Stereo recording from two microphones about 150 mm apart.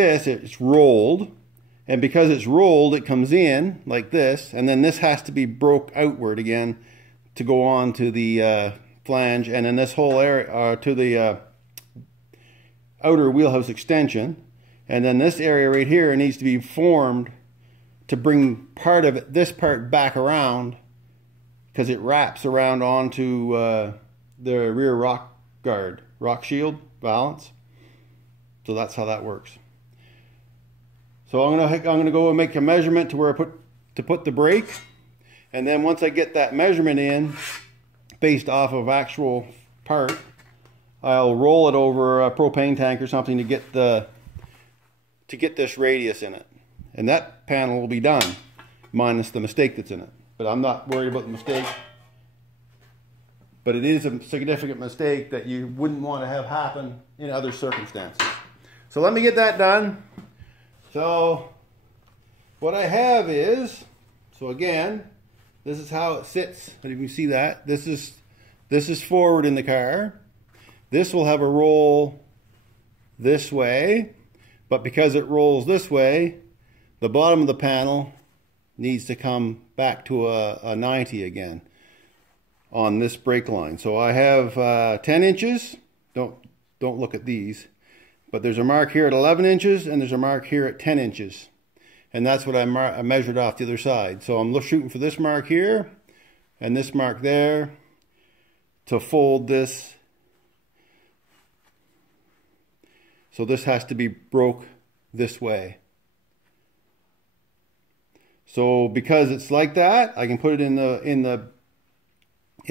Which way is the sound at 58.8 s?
20° right (ahead or behind).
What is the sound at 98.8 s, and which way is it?
Speech, 60° right (ahead or behind).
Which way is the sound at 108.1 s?
60° right (ahead or behind).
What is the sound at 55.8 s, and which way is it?
Speech, 25° left (ahead or behind).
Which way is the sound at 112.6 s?
55° right (ahead or behind).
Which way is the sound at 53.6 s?
85° right.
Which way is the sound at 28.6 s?
55° right (ahead or behind).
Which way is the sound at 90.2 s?
65° right (ahead or behind).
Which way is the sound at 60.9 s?
50° right (ahead or behind).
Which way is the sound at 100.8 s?
70° right (ahead or behind).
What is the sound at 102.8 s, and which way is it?
Speech, 70° right (ahead or behind).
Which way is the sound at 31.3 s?
50° right (ahead or behind).